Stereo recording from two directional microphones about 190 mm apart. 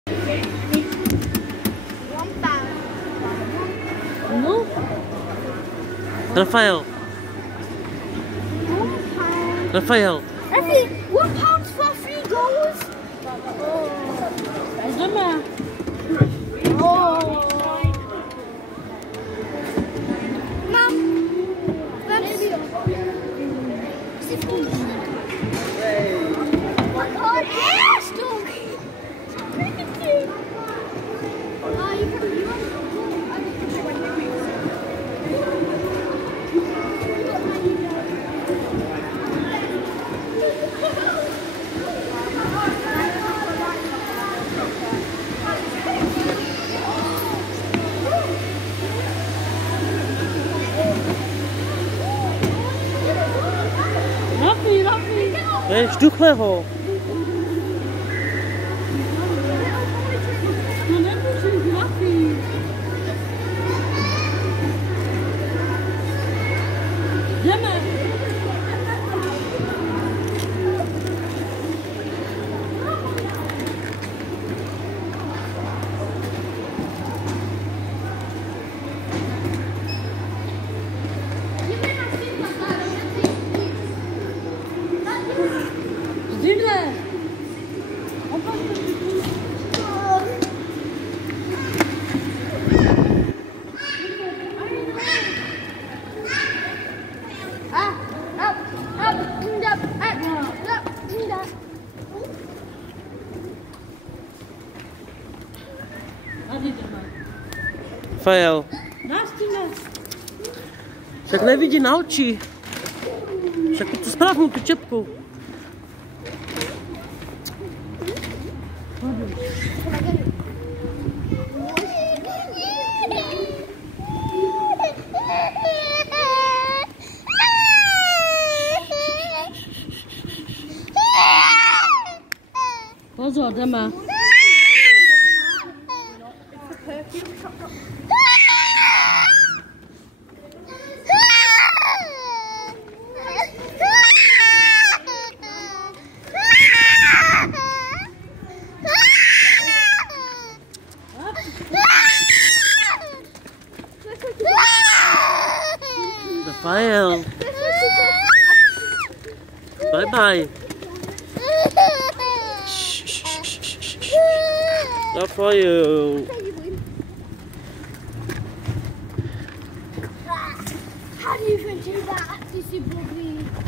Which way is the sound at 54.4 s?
35° left (ahead or behind).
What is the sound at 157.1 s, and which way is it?
Baby cry, 25° left (ahead or behind).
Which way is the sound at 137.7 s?
20° left (ahead or behind).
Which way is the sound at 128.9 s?
20° left (ahead or behind).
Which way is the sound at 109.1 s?
40° left (ahead or behind).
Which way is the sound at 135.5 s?
25° left (ahead or behind).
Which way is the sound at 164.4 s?
20° left (ahead or behind).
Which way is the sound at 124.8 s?
25° left (ahead or behind).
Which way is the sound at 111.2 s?
20° left (ahead or behind).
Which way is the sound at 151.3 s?
30° left (ahead or behind).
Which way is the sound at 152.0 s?
25° left (ahead or behind).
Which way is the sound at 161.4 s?
25° left (ahead or behind).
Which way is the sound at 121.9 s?
40° left (ahead or behind).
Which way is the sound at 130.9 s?
25° left (ahead or behind).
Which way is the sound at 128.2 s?
10° left (ahead or behind).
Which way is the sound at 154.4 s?
25° left (ahead or behind).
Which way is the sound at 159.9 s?
5° right (ahead or behind).